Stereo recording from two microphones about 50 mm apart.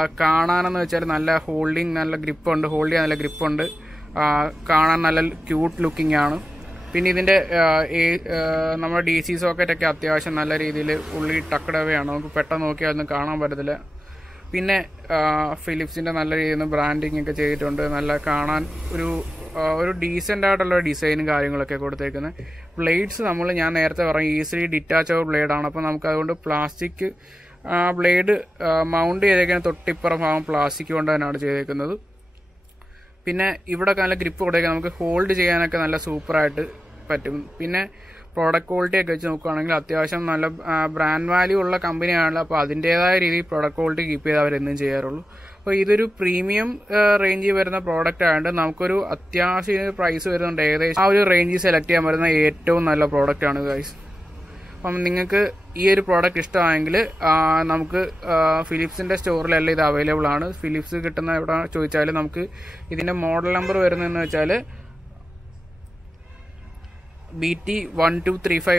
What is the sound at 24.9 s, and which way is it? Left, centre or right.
Speech, centre.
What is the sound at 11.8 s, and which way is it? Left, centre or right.
A man's voice, centre.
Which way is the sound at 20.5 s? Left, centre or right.
Centre.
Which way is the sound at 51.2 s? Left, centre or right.
Right.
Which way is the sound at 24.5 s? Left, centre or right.
Right.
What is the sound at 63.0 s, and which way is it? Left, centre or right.
Speech, right.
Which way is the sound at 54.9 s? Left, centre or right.
Right.